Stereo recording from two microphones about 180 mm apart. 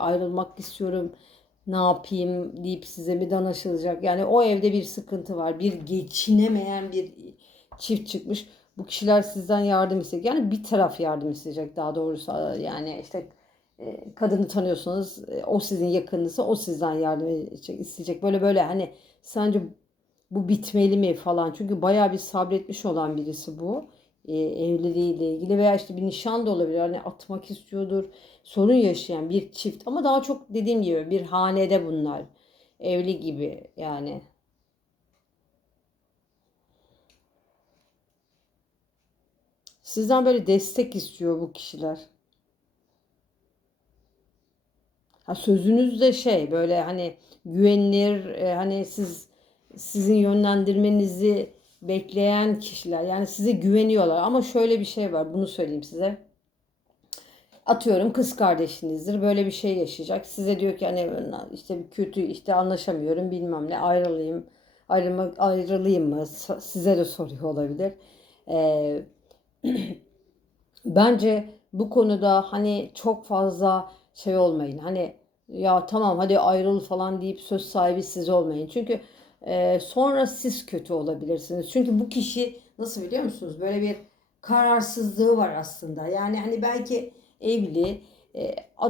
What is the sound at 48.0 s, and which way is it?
Speech, 25° left (ahead or behind).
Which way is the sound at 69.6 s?
30° left (ahead or behind).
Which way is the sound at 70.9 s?
25° left (ahead or behind).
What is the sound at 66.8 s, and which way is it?
Speech, 25° left (ahead or behind).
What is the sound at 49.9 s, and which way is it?
Speech, 35° left (ahead or behind).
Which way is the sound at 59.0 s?
30° left (ahead or behind).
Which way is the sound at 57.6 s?
30° left (ahead or behind).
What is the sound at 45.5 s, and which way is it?
Speech, 25° left (ahead or behind).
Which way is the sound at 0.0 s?
30° left (ahead or behind).